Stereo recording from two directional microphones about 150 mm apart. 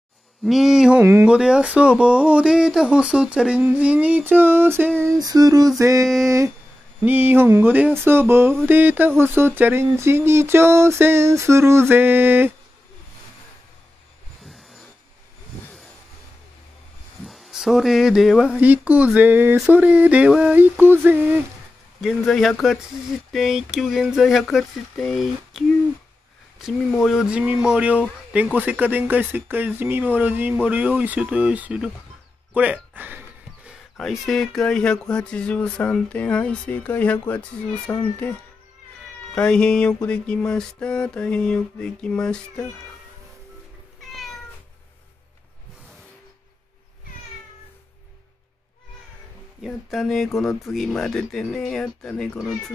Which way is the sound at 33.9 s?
Centre (ahead or behind).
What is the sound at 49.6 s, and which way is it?
Speech, centre (ahead or behind).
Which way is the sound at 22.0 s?
Centre (ahead or behind).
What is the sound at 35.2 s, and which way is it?
Mantra, 5° left (ahead or behind).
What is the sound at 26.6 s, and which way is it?
Speech, centre (ahead or behind).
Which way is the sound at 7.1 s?
15° right (ahead or behind).